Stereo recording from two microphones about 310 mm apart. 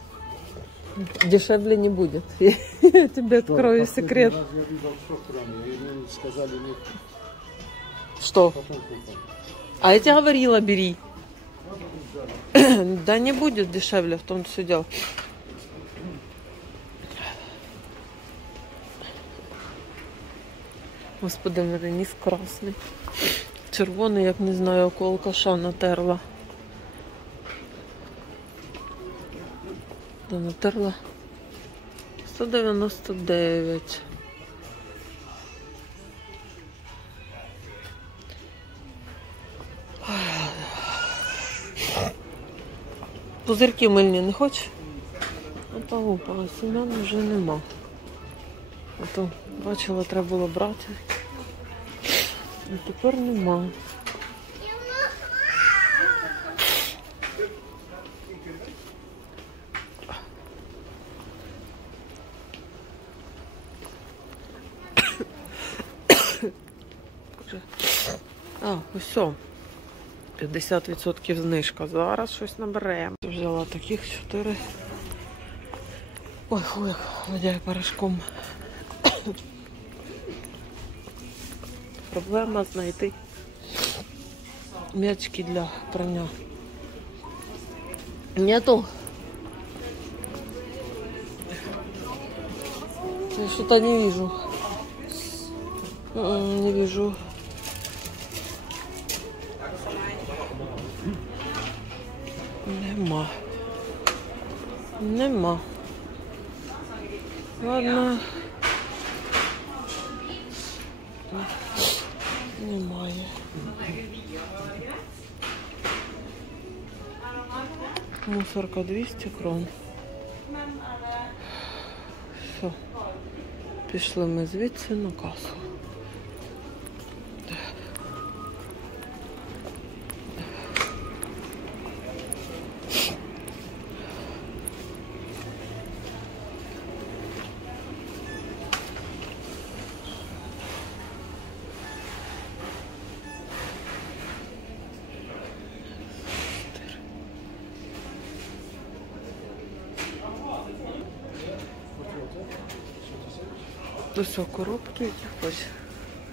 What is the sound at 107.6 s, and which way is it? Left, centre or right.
Speech, centre.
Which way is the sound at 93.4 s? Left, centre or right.
Centre.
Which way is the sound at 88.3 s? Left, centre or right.
Centre.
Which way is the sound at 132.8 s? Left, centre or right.
Centre.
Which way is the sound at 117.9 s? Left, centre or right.
Centre.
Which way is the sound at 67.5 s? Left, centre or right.
Centre.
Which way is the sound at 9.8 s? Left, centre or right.
Centre.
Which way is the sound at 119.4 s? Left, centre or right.
Centre.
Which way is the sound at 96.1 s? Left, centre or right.
Centre.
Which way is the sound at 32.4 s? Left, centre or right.
Centre.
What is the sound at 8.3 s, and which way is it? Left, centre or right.
Speech, centre.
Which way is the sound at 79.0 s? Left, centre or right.
Centre.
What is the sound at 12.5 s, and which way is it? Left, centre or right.
Speech, centre.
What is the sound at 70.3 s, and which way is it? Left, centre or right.
Speech, centre.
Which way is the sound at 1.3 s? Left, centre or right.
Centre.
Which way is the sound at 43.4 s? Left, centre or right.
Centre.